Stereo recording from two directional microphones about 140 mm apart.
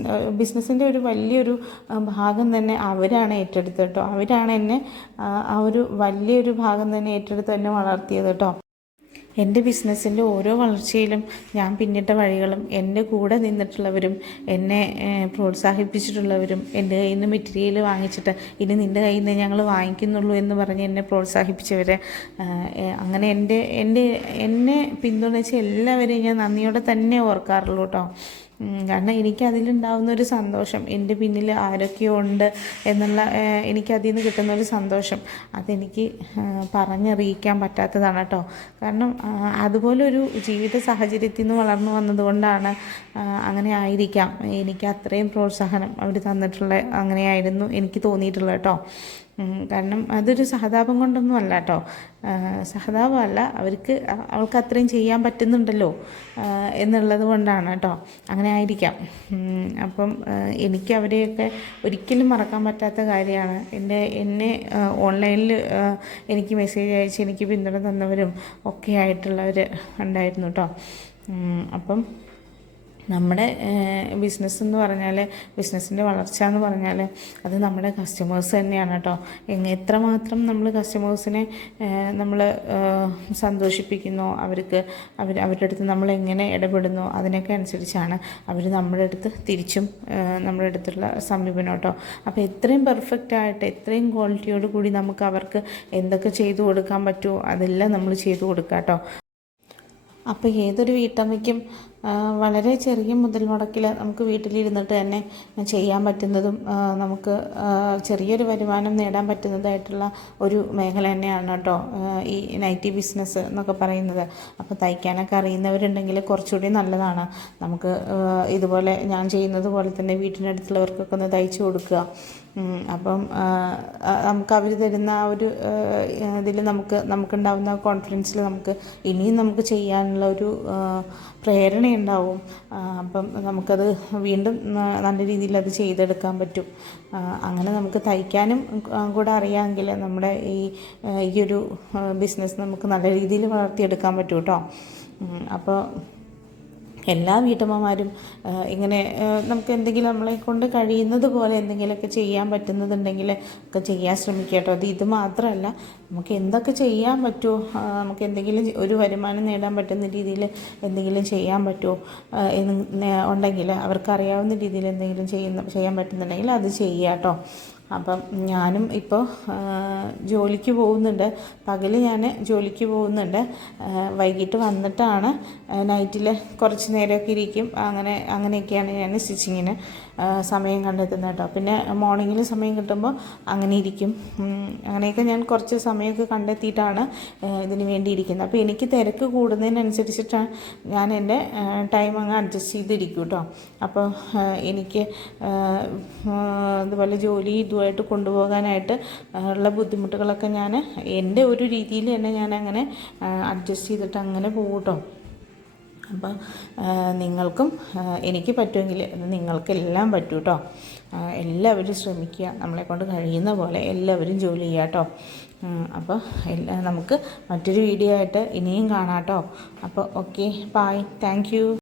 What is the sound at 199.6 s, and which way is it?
A woman's voice, 35° left (ahead or behind).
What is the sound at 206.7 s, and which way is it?
A woman's voice, 35° left (ahead or behind).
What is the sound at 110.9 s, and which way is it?
Speech, 40° left (ahead or behind).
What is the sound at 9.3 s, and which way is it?
A woman's voice, 55° left (ahead or behind).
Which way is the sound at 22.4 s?
50° left (ahead or behind).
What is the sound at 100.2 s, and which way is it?
A woman's voice, 45° left (ahead or behind).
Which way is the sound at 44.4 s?
55° left (ahead or behind).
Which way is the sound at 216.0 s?
35° left (ahead or behind).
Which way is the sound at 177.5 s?
35° left (ahead or behind).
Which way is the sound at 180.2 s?
30° left (ahead or behind).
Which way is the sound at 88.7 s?
40° left (ahead or behind).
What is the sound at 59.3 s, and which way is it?
Speech, 45° left (ahead or behind).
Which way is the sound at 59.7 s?
65° left (ahead or behind).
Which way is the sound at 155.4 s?
40° left (ahead or behind).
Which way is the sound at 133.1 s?
35° left (ahead or behind).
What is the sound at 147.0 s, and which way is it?
A woman's voice, 35° left (ahead or behind).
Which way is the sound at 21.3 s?
70° left (ahead or behind).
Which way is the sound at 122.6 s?
25° left (ahead or behind).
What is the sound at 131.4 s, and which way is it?
Speech, 40° left (ahead or behind).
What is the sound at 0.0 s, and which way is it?
A woman's voice, 25° left (ahead or behind).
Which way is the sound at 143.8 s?
40° left (ahead or behind).